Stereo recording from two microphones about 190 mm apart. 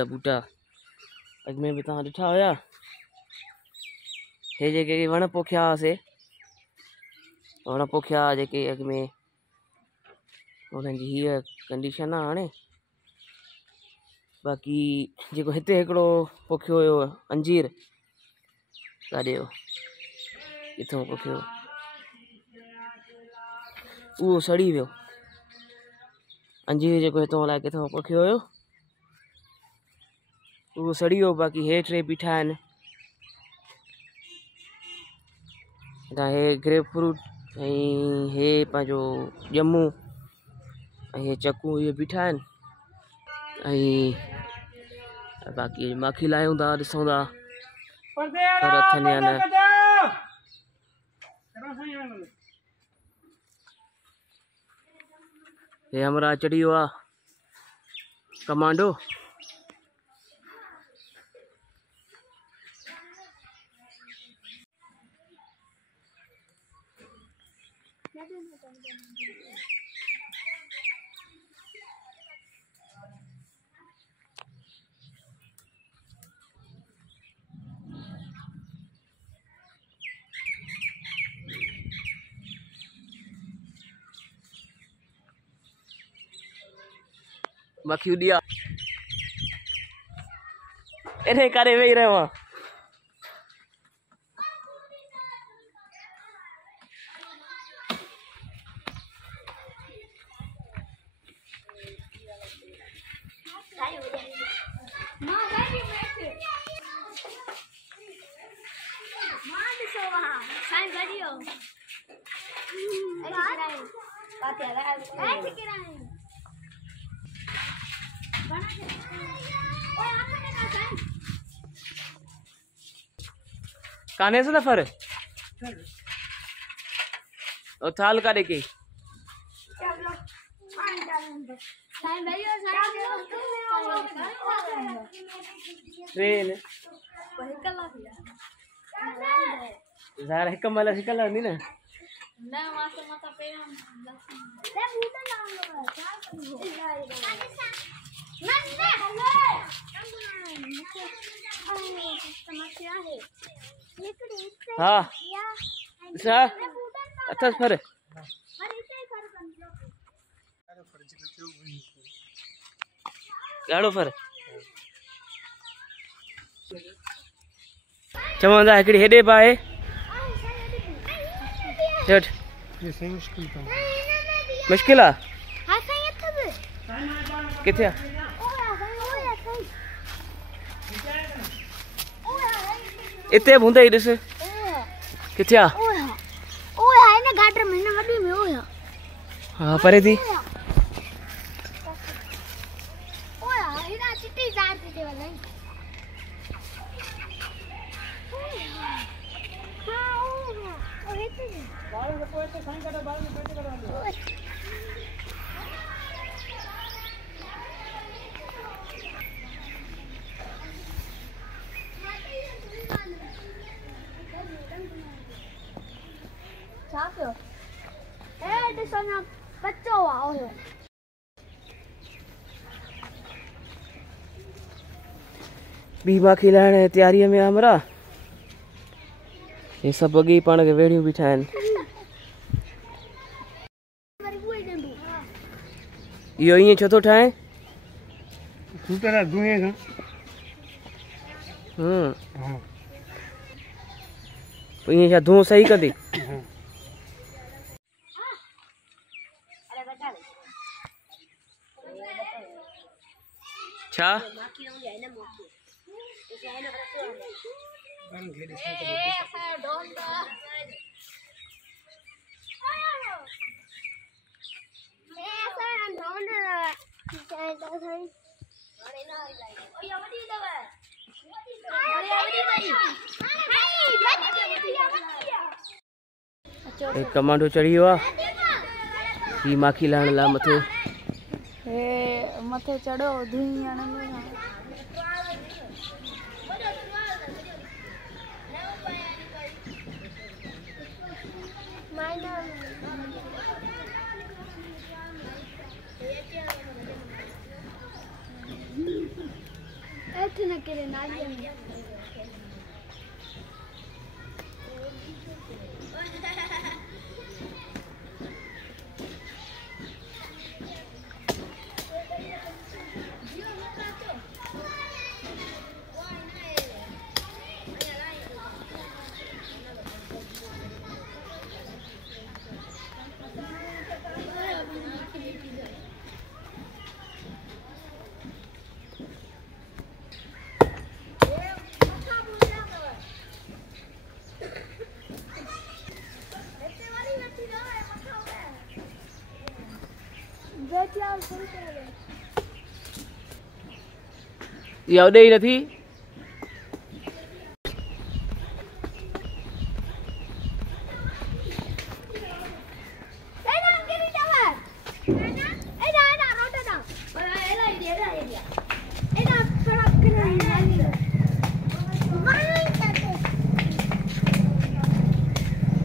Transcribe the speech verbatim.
बूटा अज में भी तव्हां ॾिठा हुया हे जेके वण पोखिया हुआसीं वण पोखिया जेके अॻ में उन्हनि जी हीअ कंडीशन आहे हाणे। बाक़ी जेको हिते हिकिड़ो पोखियो हुयो अंजीर काॾे हो किथां पोखियो उहो सड़ी वियो। अंजीर जेको हितां अलाए किथां पोखियो हुयो उहो सड़ी वियो। बाक़ी हे टे बीठा आहिनि हितां हे ग्रेप फ्रूट ऐं हे पंहिंजो ॼमूं ऐं हे चकू इहे बीठा आहिनि। ऐं बाक़ी माखी लायूं था ॾिसूं था पर अथनि या न। हे हमरा चढ़ी वियो आहे कमांडो। माखी उड़िया इन्हें करे वेही रहे वहाँ काने से नफर और थाल करे के ट्रेन ज़ाहिर हिक महिल हिकल हूंदी न हाँ सा अथस फर गाड़ो फर चवंदा हिकिड़ी हेॾे बि आहे मुश्किल आहे किथे आहे इते बि हूंदई ॾिस किथे आहे Apa itu? Oh ya, ini citi jar citi वाला है. हाँ वो वो है तो. बाल में कोई तो साइन करा बाल में पेट करा लो. Chapo. Eh, di sana kacau ah. बीमा खिलाने तैयारी में हमरा ये सब बगी पाण के वेड़ियूं बीठा आहिनि. इहो ईअं छो थो ठाहे? सूटर धुएं खां. हम्म हां ईअं छा धुओं सही कंदी? छा एक कमांडो चढ़ी हुआ ही माखी लाण ला मथे ए मथे चढ़ो धुई आने न करे नाली में या उडे ही नथी.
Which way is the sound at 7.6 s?
15° left (ahead or behind).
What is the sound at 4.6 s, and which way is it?
Speech, 10° left (ahead or behind).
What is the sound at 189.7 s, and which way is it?
Speech, 25° left (ahead or behind).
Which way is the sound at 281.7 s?
30° right (ahead or behind).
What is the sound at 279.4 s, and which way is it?
Speech, 10° left (ahead or behind).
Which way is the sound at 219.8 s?
15° left (ahead or behind).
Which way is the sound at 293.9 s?
60° right (ahead or behind).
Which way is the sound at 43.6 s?
20° left (ahead or behind).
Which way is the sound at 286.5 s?
65° right (ahead or behind).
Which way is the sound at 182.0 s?
30° left (ahead or behind).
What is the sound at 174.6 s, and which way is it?
Speech, 15° left (ahead or behind).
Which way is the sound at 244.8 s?
10° left (ahead or behind).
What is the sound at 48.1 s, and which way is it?
Speech, 15° right (ahead or behind).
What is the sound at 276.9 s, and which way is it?
Speech, 10° left (ahead or behind).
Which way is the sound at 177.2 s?
5° left (ahead or behind).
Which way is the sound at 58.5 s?
Centre (ahead or behind).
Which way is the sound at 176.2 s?
15° left (ahead or behind).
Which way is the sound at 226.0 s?
15° left (ahead or behind).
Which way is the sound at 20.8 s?
35° left (ahead or behind).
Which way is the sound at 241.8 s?
25° left (ahead or behind).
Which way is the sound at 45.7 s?
25° left (ahead or behind).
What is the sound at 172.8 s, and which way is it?
Speech, 35° left (ahead or behind).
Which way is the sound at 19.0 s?
20° left (ahead or behind).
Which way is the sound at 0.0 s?
30° left (ahead or behind).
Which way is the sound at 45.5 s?
15° left (ahead or behind).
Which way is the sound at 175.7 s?
35° left (ahead or behind).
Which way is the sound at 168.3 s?
5° left (ahead or behind).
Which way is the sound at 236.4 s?
15° left (ahead or behind).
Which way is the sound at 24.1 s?
30° left (ahead or behind).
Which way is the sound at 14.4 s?
25° left (ahead or behind).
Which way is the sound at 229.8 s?
30° right (ahead or behind).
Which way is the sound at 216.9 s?
20° right (ahead or behind).